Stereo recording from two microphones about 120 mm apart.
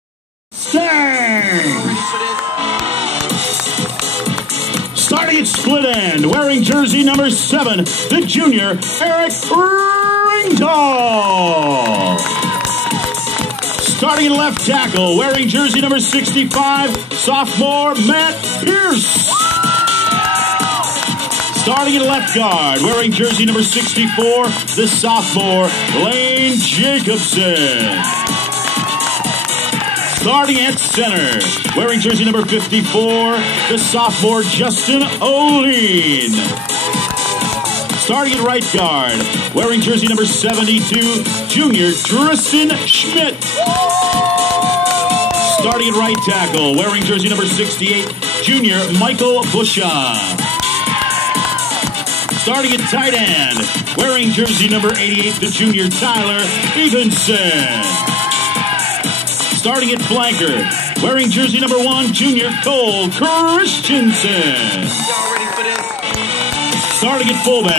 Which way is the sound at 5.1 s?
50° right (ahead or behind).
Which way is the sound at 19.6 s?
60° right (ahead or behind).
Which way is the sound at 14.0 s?
55° right (ahead or behind).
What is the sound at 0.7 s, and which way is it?
Speech, 55° right (ahead or behind).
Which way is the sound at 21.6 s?
55° right (ahead or behind).